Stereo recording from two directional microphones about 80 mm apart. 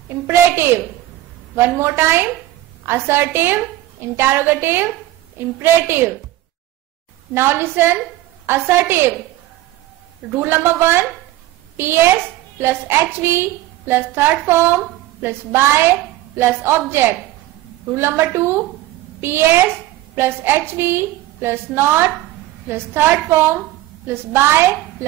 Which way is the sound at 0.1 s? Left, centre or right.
Right.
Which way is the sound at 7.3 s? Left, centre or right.
Right.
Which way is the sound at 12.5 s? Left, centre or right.
Right.